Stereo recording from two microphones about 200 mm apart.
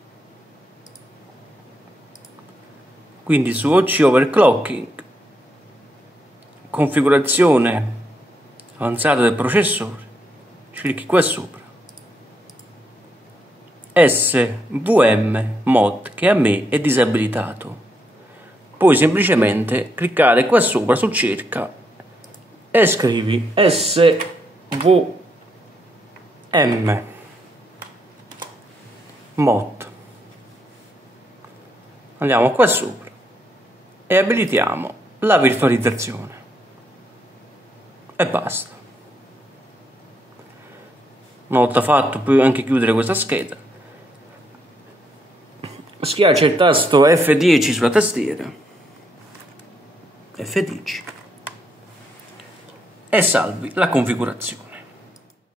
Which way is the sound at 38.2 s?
10° right (ahead or behind).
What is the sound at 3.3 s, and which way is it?
Speech, 10° right (ahead or behind).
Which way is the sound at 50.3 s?
Centre (ahead or behind).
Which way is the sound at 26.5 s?
15° right (ahead or behind).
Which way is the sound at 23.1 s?
25° right (ahead or behind).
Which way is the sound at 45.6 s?
30° right (ahead or behind).